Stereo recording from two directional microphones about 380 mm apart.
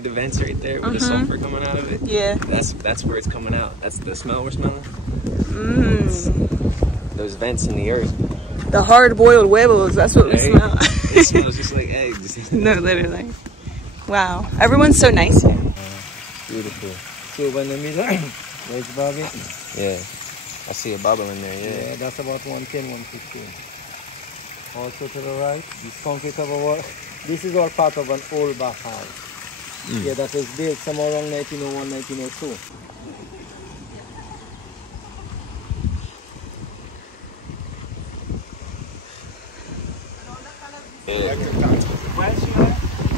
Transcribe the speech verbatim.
The vents right there with mm-hmm. the sulfur coming out of it. Yeah. That's that's where it's coming out. That's the smell we're smelling. Mmm. Those vents in the earth. The hard-boiled huevos. That's what hey, we smell. It smells just like eggs. No, literally. Wow. Everyone's so nice here. Uh, beautiful. So when the middle, where's Bobby? Yeah. I see a bubble in there. Yeah. Yeah, that's about one ten, one fifteen. Also to the right, this concrete of our. This is all part of an old bathhouse. Mm. Yeah, that was built somewhere around nineteen oh one, nineteen oh two. Yeah.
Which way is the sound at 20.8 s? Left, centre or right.
Left.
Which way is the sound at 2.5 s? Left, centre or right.
Centre.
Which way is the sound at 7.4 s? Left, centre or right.
Centre.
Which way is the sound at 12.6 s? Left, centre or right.
Centre.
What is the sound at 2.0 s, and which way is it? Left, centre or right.
Speech, centre.